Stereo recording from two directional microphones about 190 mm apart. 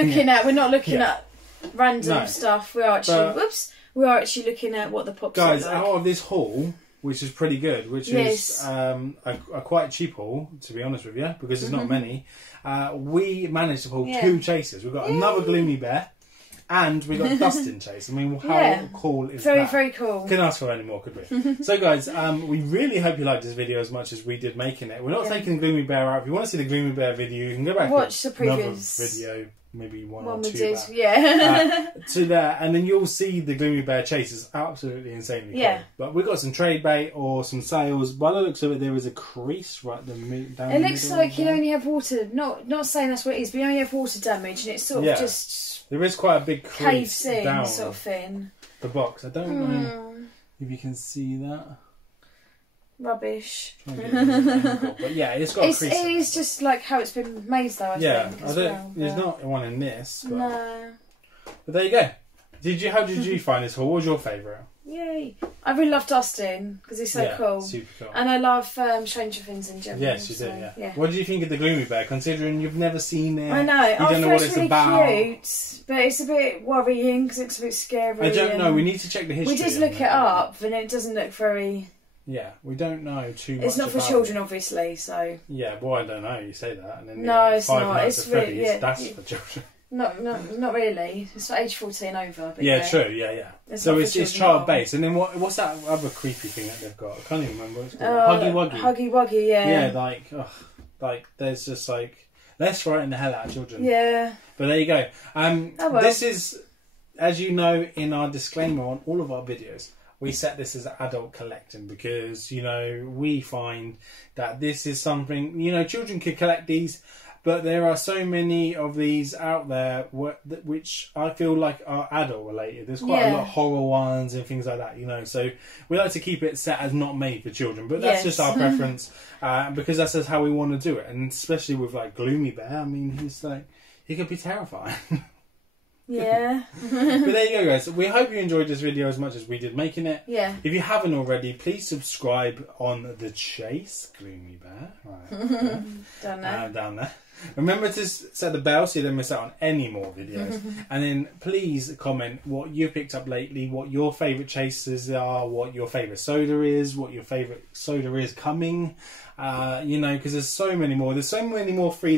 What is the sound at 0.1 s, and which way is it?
Speech, centre (ahead or behind).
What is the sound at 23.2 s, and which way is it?
Speech, 15° right (ahead or behind).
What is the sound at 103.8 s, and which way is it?
Speech, 5° left (ahead or behind).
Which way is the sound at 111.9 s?
10° right (ahead or behind).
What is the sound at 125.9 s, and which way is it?
Speech, 10° right (ahead or behind).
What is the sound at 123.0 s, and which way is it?
Speech, 10° left (ahead or behind).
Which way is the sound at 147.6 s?
10° right (ahead or behind).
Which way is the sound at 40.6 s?
Centre (ahead or behind).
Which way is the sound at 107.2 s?
10° right (ahead or behind).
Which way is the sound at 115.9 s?
10° right (ahead or behind).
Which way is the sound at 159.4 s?
15° right (ahead or behind).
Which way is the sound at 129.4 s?
10° right (ahead or behind).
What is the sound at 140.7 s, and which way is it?
Speech, 10° right (ahead or behind).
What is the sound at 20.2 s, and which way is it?
Speech, 15° right (ahead or behind).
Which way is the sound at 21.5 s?
15° right (ahead or behind).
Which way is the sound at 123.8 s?
10° right (ahead or behind).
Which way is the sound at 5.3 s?
15° right (ahead or behind).